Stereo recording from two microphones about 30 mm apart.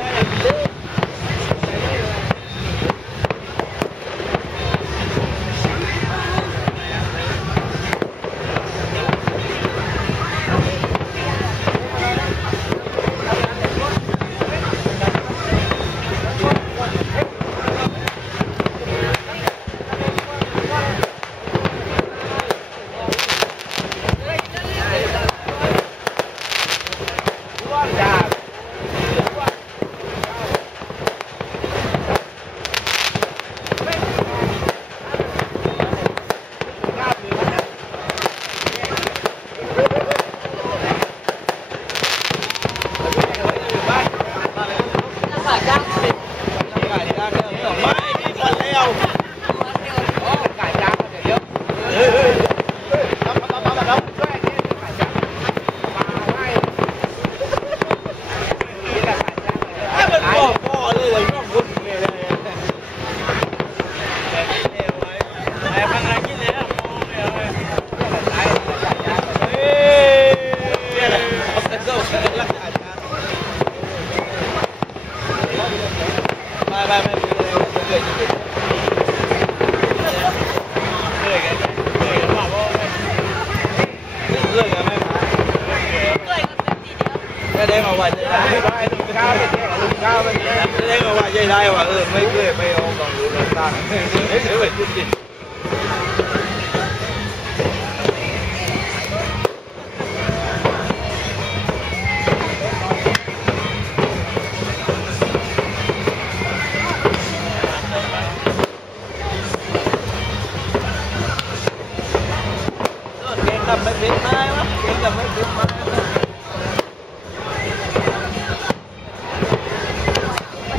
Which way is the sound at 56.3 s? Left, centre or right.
Centre.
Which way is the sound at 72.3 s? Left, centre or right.
Centre.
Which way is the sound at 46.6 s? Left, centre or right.
Centre.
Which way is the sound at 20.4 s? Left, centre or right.
Centre.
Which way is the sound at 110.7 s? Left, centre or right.
Centre.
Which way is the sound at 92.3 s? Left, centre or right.
Right.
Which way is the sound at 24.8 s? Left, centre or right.
Right.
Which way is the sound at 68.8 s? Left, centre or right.
Centre.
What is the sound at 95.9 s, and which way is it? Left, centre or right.
Fireworks, centre.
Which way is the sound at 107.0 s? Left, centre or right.
Centre.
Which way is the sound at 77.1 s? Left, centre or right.
Centre.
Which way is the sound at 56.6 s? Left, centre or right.
Centre.